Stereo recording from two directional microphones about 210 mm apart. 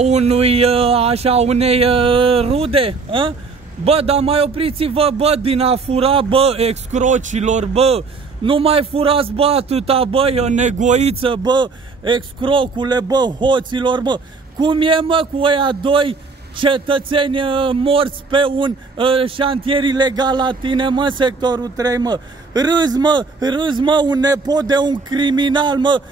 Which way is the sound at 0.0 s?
30° right (ahead or behind).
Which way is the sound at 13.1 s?
20° right (ahead or behind).